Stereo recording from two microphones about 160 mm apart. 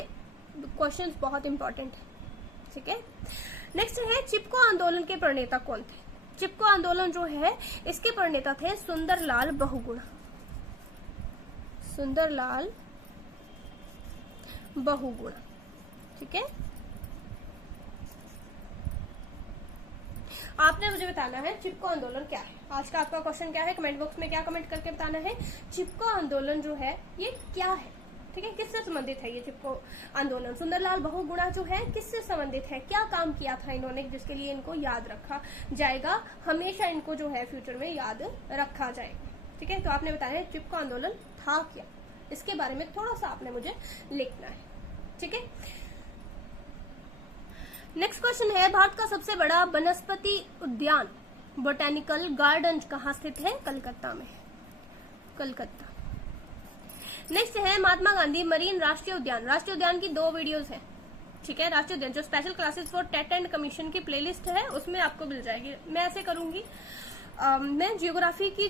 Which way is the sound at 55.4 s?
25° right (ahead or behind).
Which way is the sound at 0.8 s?
25° right (ahead or behind).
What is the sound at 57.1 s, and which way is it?
A woman's voice, 10° right (ahead or behind).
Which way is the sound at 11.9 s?
25° right (ahead or behind).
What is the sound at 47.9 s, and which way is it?
A woman's voice, 10° right (ahead or behind).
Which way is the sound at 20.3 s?
15° right (ahead or behind).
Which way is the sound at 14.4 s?
25° right (ahead or behind).